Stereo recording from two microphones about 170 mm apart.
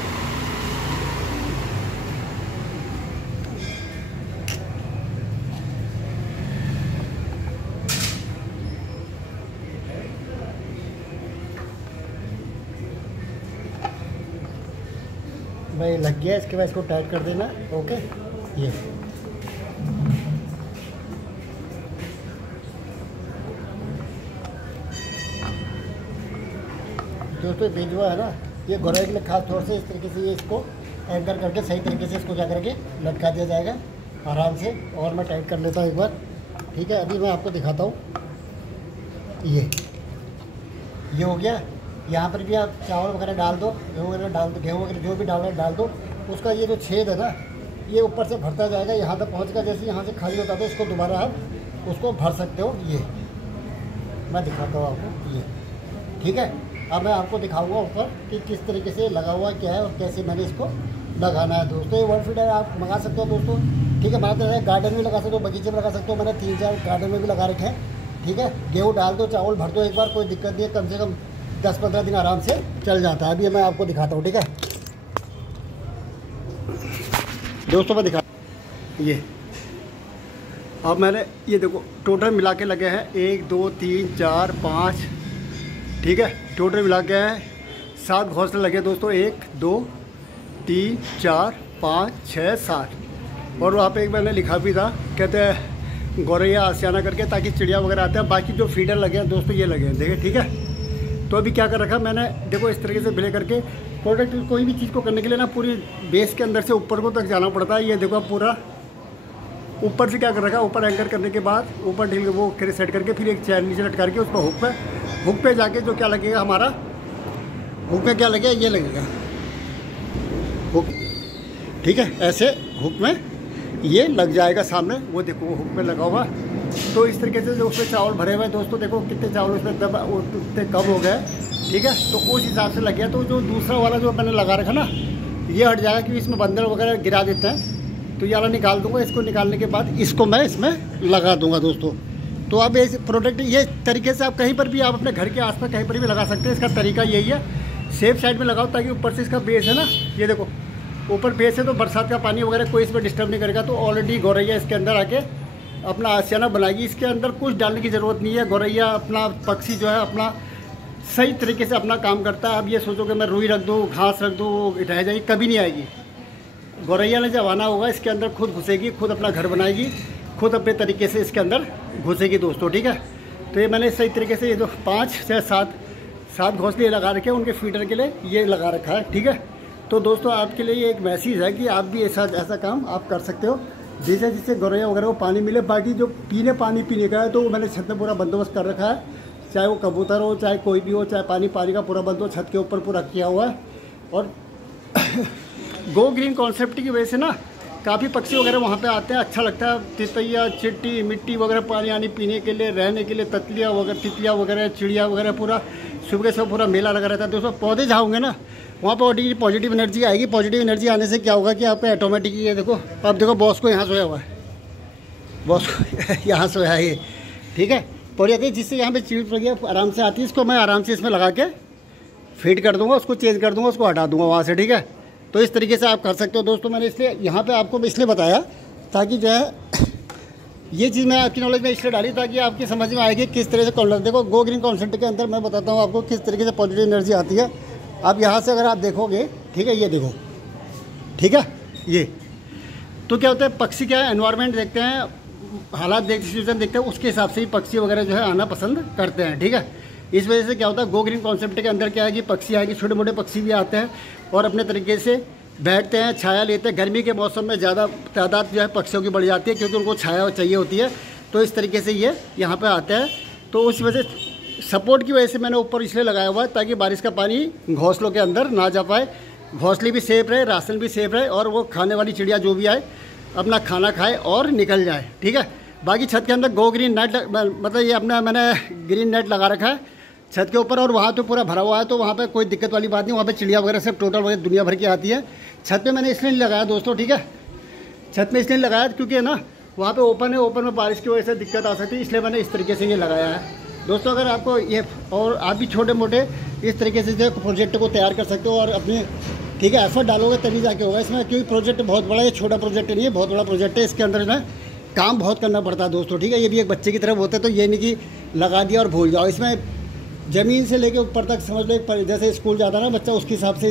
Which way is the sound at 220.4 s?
10° right (ahead or behind).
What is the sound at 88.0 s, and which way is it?
A man's voice, 10° left (ahead or behind).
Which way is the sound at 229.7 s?
25° right (ahead or behind).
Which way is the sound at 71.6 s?
25° right (ahead or behind).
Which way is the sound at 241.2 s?
25° right (ahead or behind).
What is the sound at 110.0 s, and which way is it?
Speech, 15° left (ahead or behind).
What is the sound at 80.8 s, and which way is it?
A man's voice, 10° left (ahead or behind).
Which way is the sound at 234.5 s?
10° right (ahead or behind).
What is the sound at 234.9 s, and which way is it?
A man's voice, 35° right (ahead or behind).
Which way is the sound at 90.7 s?
5° left (ahead or behind).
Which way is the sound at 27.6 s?
15° right (ahead or behind).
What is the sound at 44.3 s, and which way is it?
Speech, 5° right (ahead or behind).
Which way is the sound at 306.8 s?
15° right (ahead or behind).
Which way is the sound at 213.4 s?
25° right (ahead or behind).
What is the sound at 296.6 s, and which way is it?
Speech, 35° right (ahead or behind).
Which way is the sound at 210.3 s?
Centre (ahead or behind).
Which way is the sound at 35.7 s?
25° right (ahead or behind).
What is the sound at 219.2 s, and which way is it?
Speech, 35° right (ahead or behind).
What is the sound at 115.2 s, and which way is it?
Speech, 15° left (ahead or behind).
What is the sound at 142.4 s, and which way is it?
A man's voice, 25° right (ahead or behind).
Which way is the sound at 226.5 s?
20° left (ahead or behind).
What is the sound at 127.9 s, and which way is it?
Speech, 10° left (ahead or behind).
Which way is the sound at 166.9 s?
Centre (ahead or behind).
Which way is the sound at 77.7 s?
10° right (ahead or behind).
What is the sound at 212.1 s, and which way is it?
Speech, centre (ahead or behind).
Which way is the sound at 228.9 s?
20° right (ahead or behind).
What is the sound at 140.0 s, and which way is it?
Speech, 5° right (ahead or behind).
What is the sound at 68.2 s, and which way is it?
Speech, 25° right (ahead or behind).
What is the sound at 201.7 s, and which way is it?
A man's voice, 5° left (ahead or behind).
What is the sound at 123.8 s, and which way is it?
A man's voice, centre (ahead or behind).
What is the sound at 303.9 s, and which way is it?
A woman's voice, 25° right (ahead or behind).